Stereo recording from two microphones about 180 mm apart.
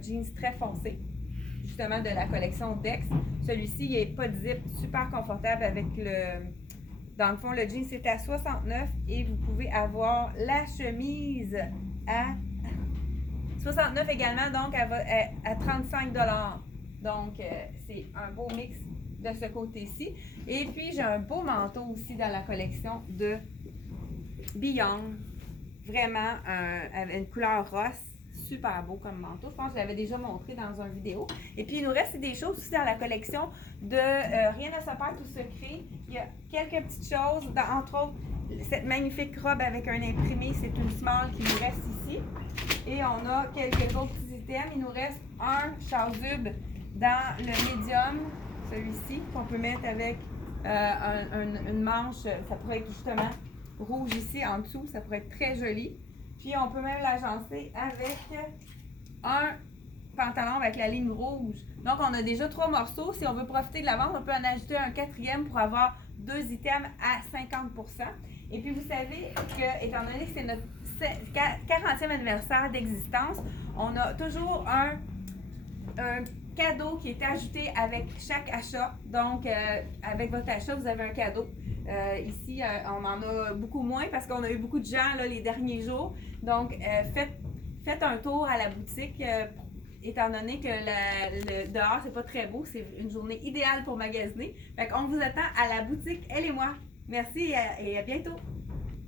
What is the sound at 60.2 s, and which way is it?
A woman's voice, 10° left (ahead or behind).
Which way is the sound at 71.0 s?
15° left (ahead or behind).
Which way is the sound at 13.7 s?
15° left (ahead or behind).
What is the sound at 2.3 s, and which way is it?
A woman's voice, 15° left (ahead or behind).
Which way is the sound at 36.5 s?
15° left (ahead or behind).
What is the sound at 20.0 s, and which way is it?
A woman's voice, 20° left (ahead or behind).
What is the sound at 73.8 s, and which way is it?
A woman's voice, 15° left (ahead or behind).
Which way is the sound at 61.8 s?
15° left (ahead or behind).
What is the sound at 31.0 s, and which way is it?
Speech, 15° left (ahead or behind).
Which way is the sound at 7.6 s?
15° left (ahead or behind).